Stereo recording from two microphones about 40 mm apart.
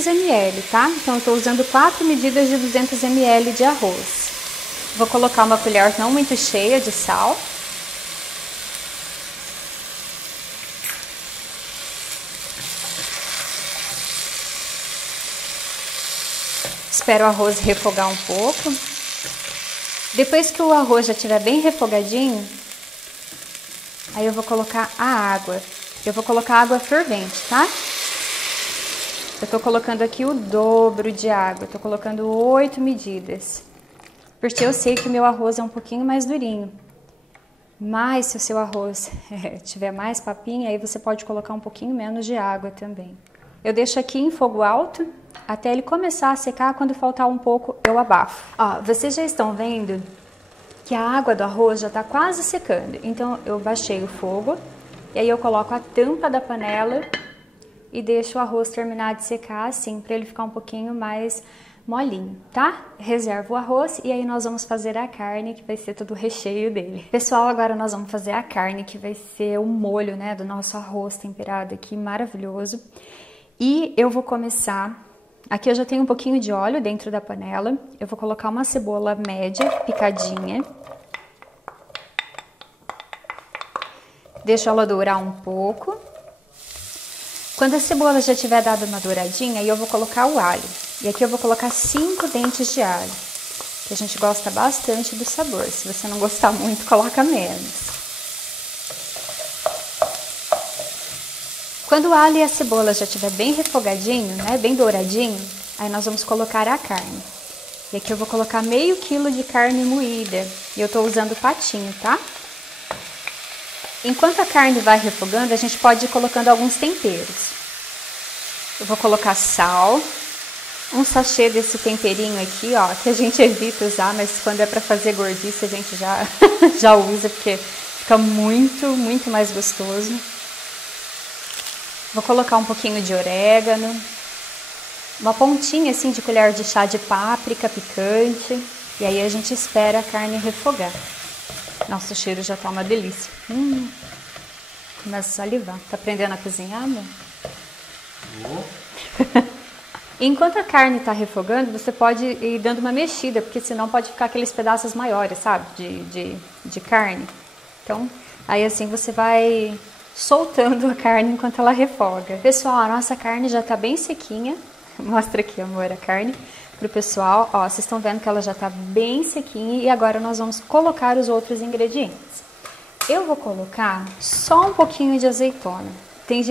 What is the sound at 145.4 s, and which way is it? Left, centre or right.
Speech, centre.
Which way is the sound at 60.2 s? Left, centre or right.
Left.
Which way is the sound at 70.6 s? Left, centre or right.
Left.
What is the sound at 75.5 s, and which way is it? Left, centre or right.
A woman's voice, left.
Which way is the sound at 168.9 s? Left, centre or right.
Left.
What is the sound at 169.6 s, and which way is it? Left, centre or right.
Stir, left.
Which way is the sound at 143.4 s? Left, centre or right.
Centre.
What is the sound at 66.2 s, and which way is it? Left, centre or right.
A woman's voice, centre.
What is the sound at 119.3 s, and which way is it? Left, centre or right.
Frying, centre.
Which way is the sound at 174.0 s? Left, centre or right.
Centre.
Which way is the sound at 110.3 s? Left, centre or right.
Centre.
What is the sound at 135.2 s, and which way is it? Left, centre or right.
Frying, centre.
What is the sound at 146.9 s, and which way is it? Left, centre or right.
Frying, centre.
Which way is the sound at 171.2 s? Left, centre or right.
Left.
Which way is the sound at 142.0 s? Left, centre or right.
Centre.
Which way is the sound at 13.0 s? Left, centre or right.
Centre.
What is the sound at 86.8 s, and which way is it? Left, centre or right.
Frying, centre.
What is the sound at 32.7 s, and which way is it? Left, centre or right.
A woman's voice, left.